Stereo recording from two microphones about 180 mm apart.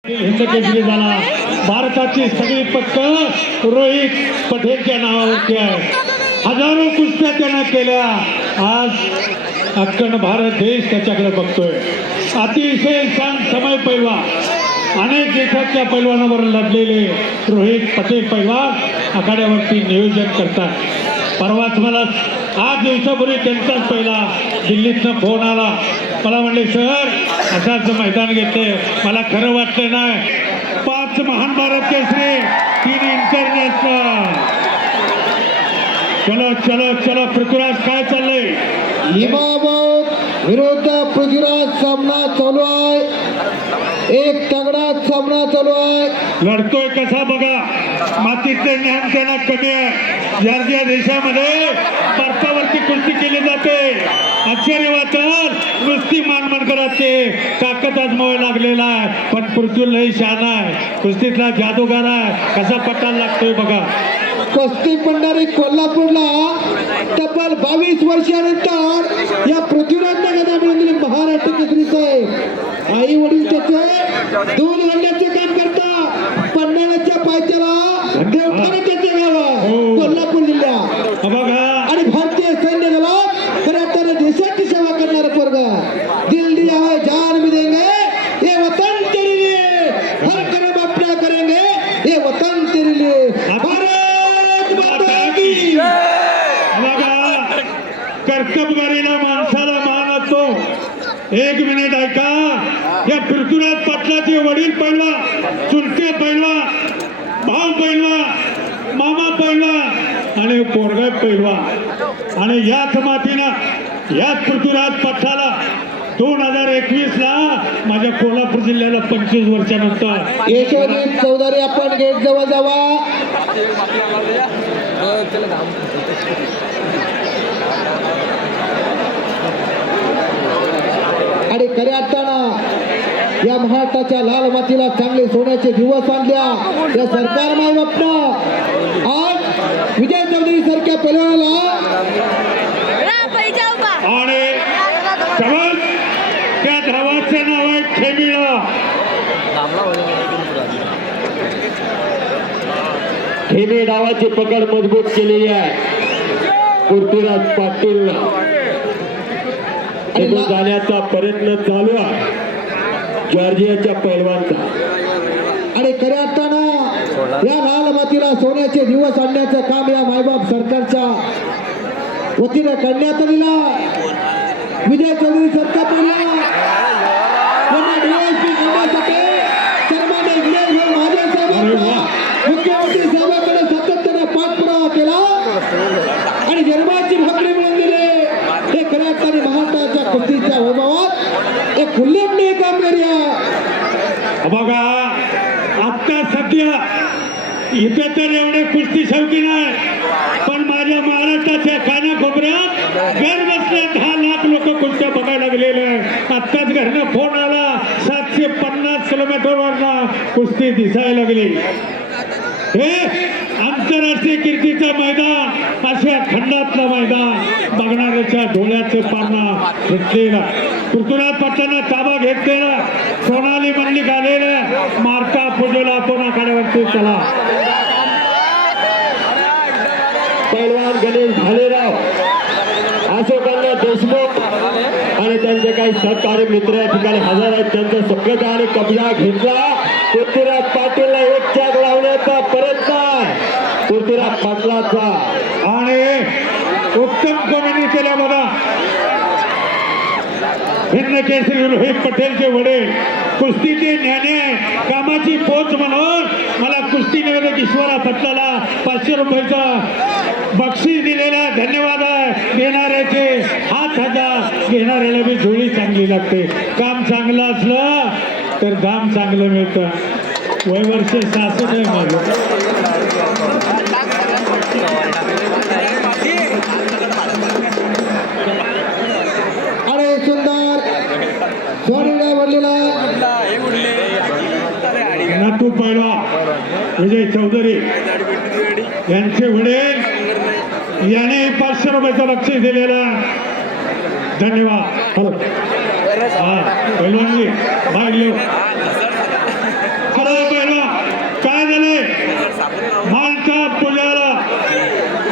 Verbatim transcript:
हिंद केसरी झाला. भारताची सगळी पदक रोहित पटेलच्या नावावरती आहे. हजारो कुस्त्या त्यानं केल्या. आज अख्खा भारत देश त्याच्याकडे बघतोय. अतिशय शांत समय पैलवान, अनेक देशाच्या पैलवानावर लढलेले रोहित पटेल पैलवान आखाड्यावरती नियोजन करतात. परवाच मला आठ दिवसापूर्वी त्यांचाच पहिला दिल्लीतनं फोन आला. मला म्हणले सर असं असं मैदान घेते. मला खरं वाटलं नाही. पाच महान भारत केसरी, तीन इंटरनॅशनल. चलो चलो चलो पृथ्वीराज काय चाललंय? इमामत विरुद्ध पृथ्वीराज सामना चालू आहे. एक तगडा सामना चालू आहे. लढतोय कसा बघा. मातीतले ज्ञान त्यांना कमी आहे. ज्या ज्या देशामध्ये बर्फावरती कुस्ती केली जाते आश्चर्य वाटत नुसती मानमन करते. ताकद आजमावे लागलेला आहे. पण पृथ्वी लय शान आहे. कुस्तीतला जादूगार आहे. कसा पटायला लागतोय बघा. कुस्ती पंढरी कोल्हापूरला तब्बल बावीस वर्षानंतर या पृथ्वीराजने गदा मिळवलेली महाराष्ट्र केसरीचं आहे. आई वडील त्याचे दूध आणण्याचे काम करतात. पन्हाळ्याच्या पायथ्याला देवठाणे त्याचे गाव कोल्हापूर जिल्हा आणि भारतीय सैन्य दलात खऱ्या अर्थाने देशाची सेवा करणारा पोरगा. दिल्ली आहे जान भी देंगे ये वतन तेरे लिए, हर कदम अपना करेंगे ये वतन तेरे लिए. भारत माता की कर्तबगारीला माणसाला मान असतो. एक मिनिट ऐका. या पृथ्वीराज पाटलाचे वडील पैलवान, चुलते पैलवान, भाऊ पैलवान, मामा पैलवान आणि पोरगा पैलवान. आणि याच मातीनं याच पृथ्वीराज पाटलाला दोन हजार एकवीस ला माझ्या कोल्हापूर जिल्ह्याला पंचवीस वर्षानंतर यशवंत चौधरी आपण गेट जवळ जावा. आणि खऱ्या अर्थानं या महाराष्ट्राच्या लाल मातीला चांगले सोन्याचे दिवस आणल्या या सरकार माय बापना. आज विजय चौधरी सारख्या पैलवानाला आणि त्या धावाचं नाव आहे खेमिळा. खेमी डावाची पकड मजबूत केलेली आहे पृथ्वीराज पाटील. जाण्याचा प्रयत्न चालू आहे जॉर्जियाच्या पैलवानचा. आणि खऱ्या अर्थानं या लाल मातीला सोन्याचे दिवस आणण्याचं काम या मायबाप सरकारच्या वतीनं करण्यात आलेला विजय चौधरी सरकार सन्मान्य गिरीश महाजन साहेबांचा मुख्यमंत्री साहेबांकडे सातत्याने पाठपुरावा केला आणि जन्माची भाकरी मिळवून दिले. हे खऱ्या अर्थाने महाराष्ट्राच्या कुस्तीच्या वैभवात एक उल्लेखनीय कामगिरी आहे. बघा आता सध्या इथे तर एवढे कुस्ती शौकीन आहे, पण माझ्या महाराष्ट्राच्या कानाकोपऱ्यात घर बसल्या दहा लाख लोक कुस्त्या बघायला गेलेले आहे. आत्ताच घरनं फोन आला, सातशे पन्नास किलोमीटर वरना कुस्ती दिसायला लागली. हे आंतरराष्ट्रीय कीर्तीचं मैदान, अशा खंडातलं मैदान बघणाऱ्याच्या डोळ्याचे पारणा घेतलेला, पृथ्वीराज पट्टांना ताबा घेतलेला, सोनाली मंडलिक आलेला, मार्का पूजेला पुन्हा कडेवरती चला. पैलवान गणेश भालेराव, अशोकांना देशमुख आणि त्यांचे काही सहकारी मित्र या ठिकाणी हजर आहेत. त्यांचा सगळं आणि कब्जा घेतला. पृथ्वीराज पाटीलला एक चाक लावण्याचा प्रयत्न आहे पृथ्वीराज पाटलाचा आणि उत्तम कोणी केल्या बघा. हिंद केसरी रोहित पटेलचे वडील कुस्तीचे ज्ञाने कामाची पोच म्हणून मला कुस्ती निवेदक ईश्वरा पटलाला पाचशे रुपयाचा बक्षीस दिलेला धन्यवाद आहे. देणाऱ्याचे हात हजार, घेणाऱ्याला बी जोडी चांगली लागते. काम चांगलं असलं तर दाम चांगलं मिळतं. वय वर्ष सासू आहे माझं. अरे सुंदर सोडीला भरलेला नातू पैलवान विजय चौधरी यांचे वडील याने पाचशे रुपयाचं बक्षीस दिलेला धन्यवाद. हॅलो हा पैलवानजी मागले खरं पैलवान काय झाले मालका पूजाला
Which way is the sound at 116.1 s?
45° right (ahead or behind).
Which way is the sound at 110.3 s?
50° right (ahead or behind).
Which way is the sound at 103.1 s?
45° right (ahead or behind).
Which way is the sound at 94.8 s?
45° right (ahead or behind).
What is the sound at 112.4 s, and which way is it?
A man's voice, 45° right (ahead or behind).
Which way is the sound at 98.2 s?
45° right (ahead or behind).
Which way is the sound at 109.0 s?
45° right (ahead or behind).